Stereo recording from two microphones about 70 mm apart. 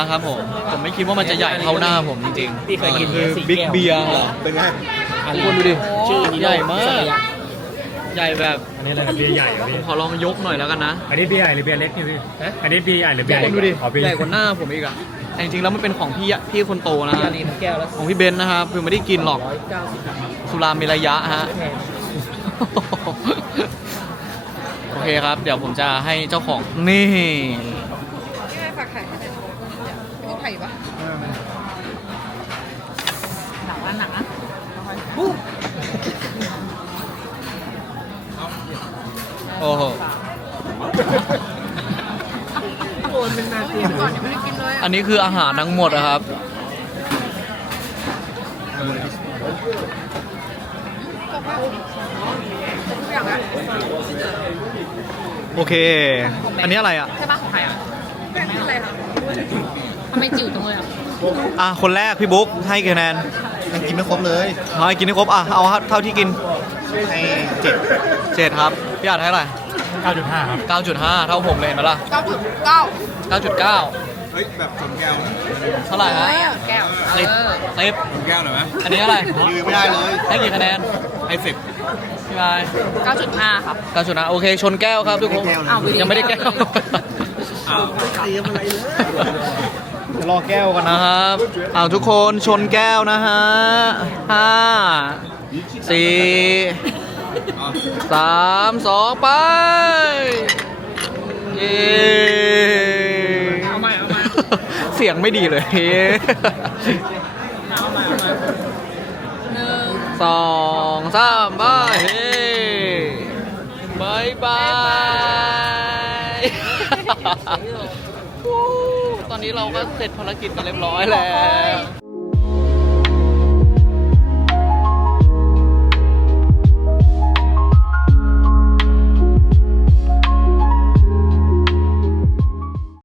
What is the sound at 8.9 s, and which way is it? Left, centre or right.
Speech, left.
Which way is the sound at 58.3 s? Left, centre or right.
Left.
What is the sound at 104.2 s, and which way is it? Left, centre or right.
Speech, centre.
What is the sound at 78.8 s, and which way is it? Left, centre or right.
Speech, centre.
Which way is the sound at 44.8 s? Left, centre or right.
Centre.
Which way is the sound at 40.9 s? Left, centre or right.
Left.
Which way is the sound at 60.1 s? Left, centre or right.
Left.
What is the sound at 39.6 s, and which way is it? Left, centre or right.
Music, centre.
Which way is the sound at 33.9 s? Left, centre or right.
Left.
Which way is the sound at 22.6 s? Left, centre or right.
Centre.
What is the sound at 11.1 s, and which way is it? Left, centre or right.
Speech, left.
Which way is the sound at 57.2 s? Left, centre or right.
Left.